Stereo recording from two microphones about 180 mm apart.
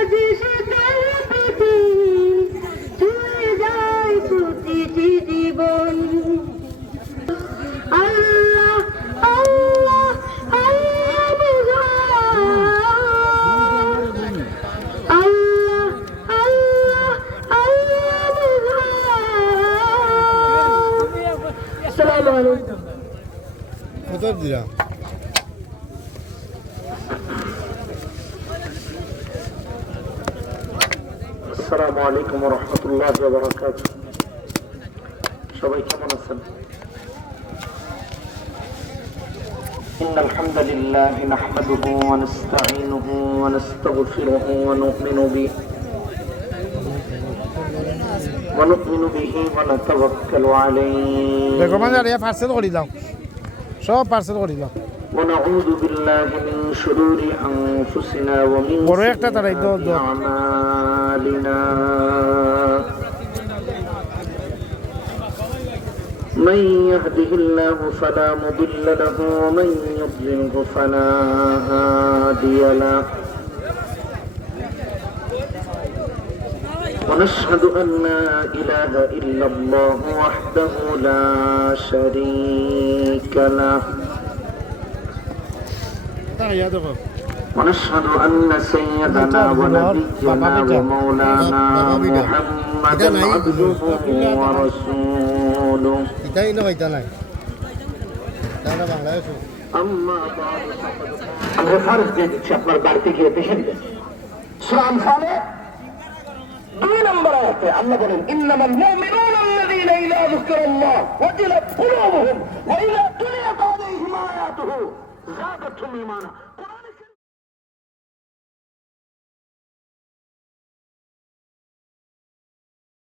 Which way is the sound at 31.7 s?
25° right (ahead or behind).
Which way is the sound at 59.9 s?
30° right (ahead or behind).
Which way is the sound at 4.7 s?
50° right (ahead or behind).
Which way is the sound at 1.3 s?
35° right (ahead or behind).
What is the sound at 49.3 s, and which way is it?
A man's voice, 35° right (ahead or behind).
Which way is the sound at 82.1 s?
30° right (ahead or behind).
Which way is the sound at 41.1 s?
30° right (ahead or behind).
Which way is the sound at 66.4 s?
30° right (ahead or behind).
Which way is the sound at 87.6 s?
30° right (ahead or behind).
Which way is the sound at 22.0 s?
30° right (ahead or behind).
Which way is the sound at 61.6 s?
30° right (ahead or behind).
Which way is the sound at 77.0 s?
30° right (ahead or behind).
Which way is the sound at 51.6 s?
Centre (ahead or behind).